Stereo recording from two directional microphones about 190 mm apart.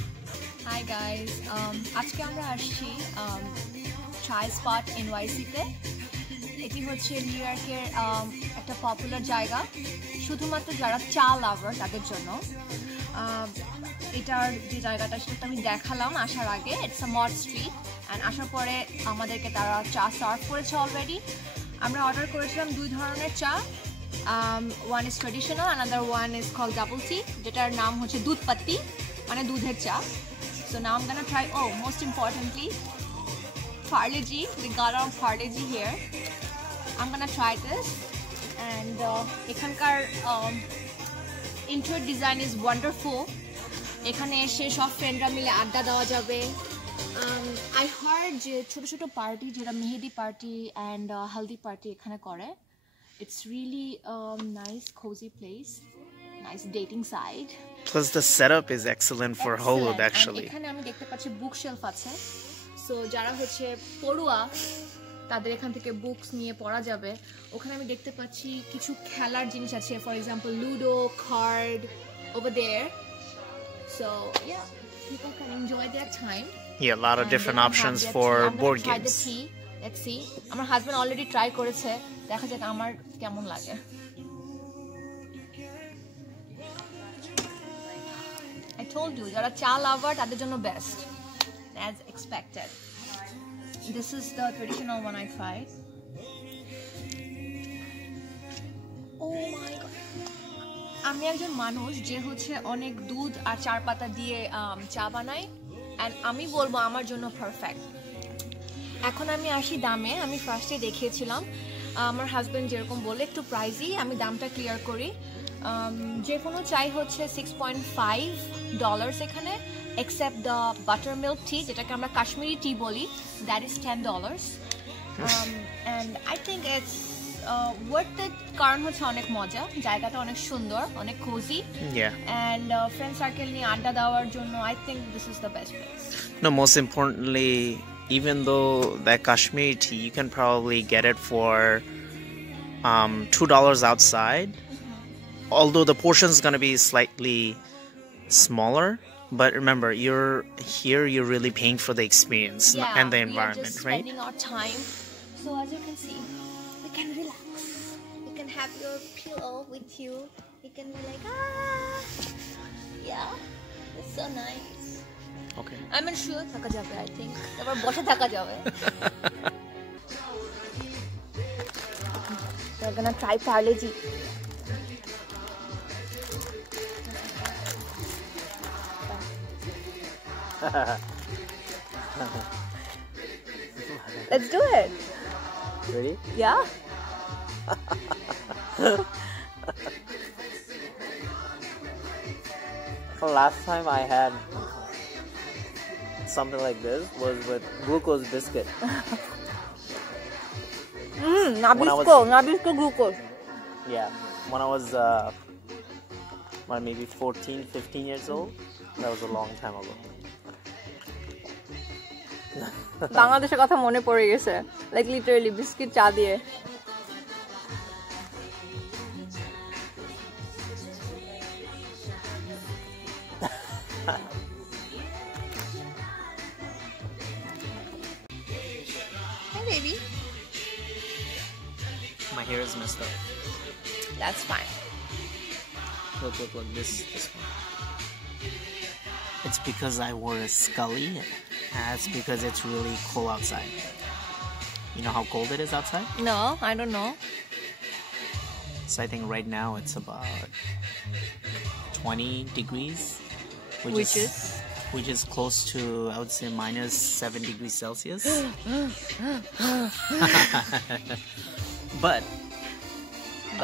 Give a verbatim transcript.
Hi guys, um, আজকে আমরা আসছি চাই স্পট এনওয়াইসিতে। এটি হচ্ছে নিউ ইয়র্কের একটা পপুলার জায়গা শুধুমাত্র যারা চা লাভার তাদের জন্য। এটার যে জায়গাটা সেটা আমি দেখালাম আসার আগে। It's a mod street and আসার পরে আমাদেরকে তারা চা সার্ভ করেছে অলরেডি। আমরা অর্ডার করেছিলাম দুই ধরনের চা, one is traditional, another one is call double T, যেটার নাম হচ্ছে দুধ পাত্তি, মানে দুধের চা। So now I'm gonna try, oh, most importantly, Parle-G. We got our Parle-G here. I'm gonna try this. And uh, ekhankar um, interior design is wonderful. এখানে এসে সব ফ্রেন্ডরা মিলে আড্ডা দেওয়া যাবে। I heard যে ছোট ছোট পার্টি, যেটা মেহেদি পার্টি অ্যান্ড হালদি পার্টি এখানে করে। It's really um, nice, cozy place. Nice dating side. Plus the setup is excellent for Hollywood actually. এখানে আমি দেখতে পাচ্ছি বুক শেলফ আছে, সো যারা হচ্ছে পড়ুয়া তাদের এখান থেকে বুকস নিয়ে পড়া যাবে। ওখানে আমি দেখতে পাচ্ছি কিছু খেলার জিনিস আছে, for example ludo, card over there. So yeah, people can enjoy their time. Yeah, a lot of different options for board games. Let's see. আমার হাজবেন্ড অলরেডি ট্রাই করেছে, দেখা যাক আমার কেমন লাগে। I told you, যারা চা লাভার তাদের জন্য best, as expected. This is the traditional one I tried. Oh my god! আমি একজন মানুষ যে হচ্ছে অনেক দুধ আর চার পাতা দিয়ে চা বানাই, and আমি বলবো আমার জন্য পারফেক্ট। এখন আমি আসি দামে। আমি ফার্স্টে দেখিয়েছিলাম, আমার হাজবেন্ড যেরকম বলে একটু প্রাইজি, আমি দামটা ক্লিয়ার করি। যে কোনো চাই হচ্ছে সিক্স পয়েন্ট ফাইভ ডলার্স এখানে, except the butter milk tea, যেটাকে আমরা কাশ্মীরি টি বলি, that is ten dollars. And I think it's worth it, কারণ হচ্ছে অনেক মজা, জায়গাটা অনেক সুন্দর, অনেক কোজি, অ্যান্ড ফ্রেন্ড সার্কেল নিয়ে আড্ডা দেওয়ার জন্য I think this is the best place. No, most importantly, even though that Kashmiri tea, you can probably get it for um, two dollars outside. Although the portion is going to be slightly smaller, but remember, you're here, you're really paying for the experience yeah, and the environment, right? Yeah, we are just spending our time. So as you can see, we can relax. You can have your pillow with you. You can be like, ah, yeah, it's so nice. Okay. I'm not sure thaka jabe, I think. Abar boshe thaka jabe. We're gonna try Parle-G. Let's do it. Ready? Yeah. Last time I had something like this was with glucose biscuit. Mmm, Nabisco, Nabisco glucose. Yeah, when I was uh, when maybe fourteen, fifteen years old. That was a long time ago. বাংলাদেশের কথা মনে পড়ে গেছে, like literally biscuit চা দিয়ে। Hey baby. My hair is messed up. That's fine. Look, look, look, this, this one. It's because I wore a Scully. That's because it's really cold outside. You know how cold it is outside? No, I don't know. So I think right now it's about twenty degrees, which, which is, is which is close to, I would say, minus seven degrees Celsius. But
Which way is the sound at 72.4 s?
30° right (ahead or behind).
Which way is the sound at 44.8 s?
40° right (ahead or behind).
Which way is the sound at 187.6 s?
20° left (ahead or behind).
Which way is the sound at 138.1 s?
25° left (ahead or behind).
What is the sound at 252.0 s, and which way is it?
Speech, 20° left (ahead or behind).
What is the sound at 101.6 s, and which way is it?
Speech, centre (ahead or behind).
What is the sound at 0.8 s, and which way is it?
Speech, 5° left (ahead or behind).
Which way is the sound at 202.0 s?
10° right (ahead or behind).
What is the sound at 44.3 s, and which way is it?
A woman's voice, 20° right (ahead or behind).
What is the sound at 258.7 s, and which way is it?
Speech, 15° right (ahead or behind).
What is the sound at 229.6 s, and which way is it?
Music, 15° right (ahead or behind).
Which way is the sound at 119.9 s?
5° left (ahead or behind).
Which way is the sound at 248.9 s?
10° left (ahead or behind).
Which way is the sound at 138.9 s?
10° left (ahead or behind).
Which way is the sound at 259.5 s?
20° left (ahead or behind).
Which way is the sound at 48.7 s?
35° right (ahead or behind).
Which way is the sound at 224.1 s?
15° left (ahead or behind).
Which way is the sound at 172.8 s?
10° right (ahead or behind).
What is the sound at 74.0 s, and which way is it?
Speech, 25° right (ahead or behind).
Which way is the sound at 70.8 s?
45° right (ahead or behind).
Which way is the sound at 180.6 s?
15° left (ahead or behind).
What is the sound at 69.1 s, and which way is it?
Speech, 55° right (ahead or behind).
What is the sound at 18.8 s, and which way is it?
Speech, 5° left (ahead or behind).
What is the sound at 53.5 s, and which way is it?
A woman's voice, centre (ahead or behind).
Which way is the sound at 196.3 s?
15° left (ahead or behind).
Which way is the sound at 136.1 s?
10° left (ahead or behind).